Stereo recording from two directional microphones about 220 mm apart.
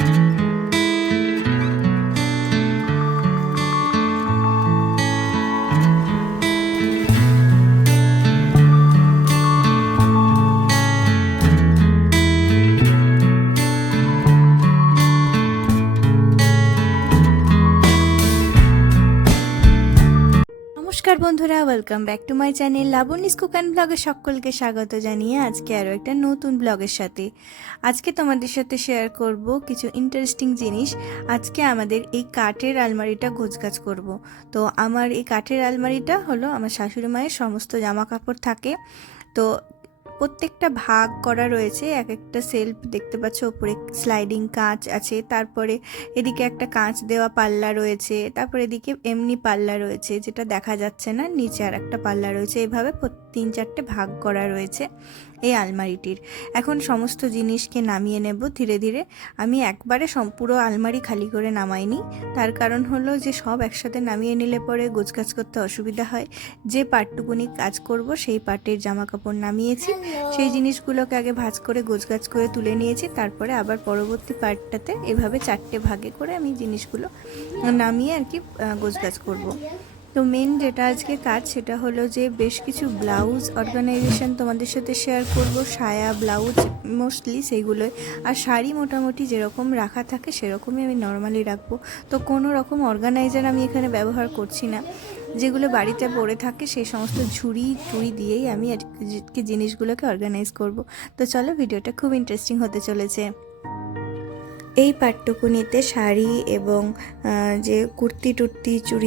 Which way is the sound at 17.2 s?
Centre (ahead or behind).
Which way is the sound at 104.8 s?
45° right (ahead or behind).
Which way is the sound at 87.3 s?
40° right (ahead or behind).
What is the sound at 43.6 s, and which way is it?
Speech, 40° right (ahead or behind).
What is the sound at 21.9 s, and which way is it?
A woman's voice, 40° right (ahead or behind).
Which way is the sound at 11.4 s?
Centre (ahead or behind).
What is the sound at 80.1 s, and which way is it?
Speech, 35° right (ahead or behind).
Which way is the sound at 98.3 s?
40° right (ahead or behind).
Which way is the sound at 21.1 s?
40° right (ahead or behind).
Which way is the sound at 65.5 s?
40° right (ahead or behind).